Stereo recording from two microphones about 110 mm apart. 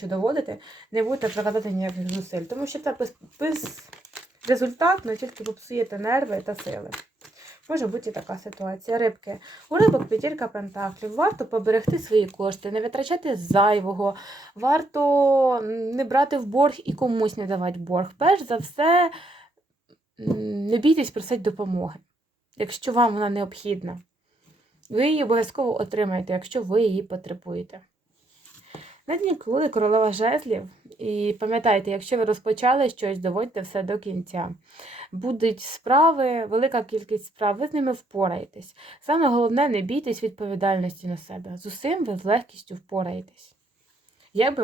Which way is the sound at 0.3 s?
45° right (ahead or behind).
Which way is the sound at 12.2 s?
50° right (ahead or behind).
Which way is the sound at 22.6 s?
45° right (ahead or behind).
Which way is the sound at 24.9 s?
60° right (ahead or behind).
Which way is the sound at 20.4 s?
45° right (ahead or behind).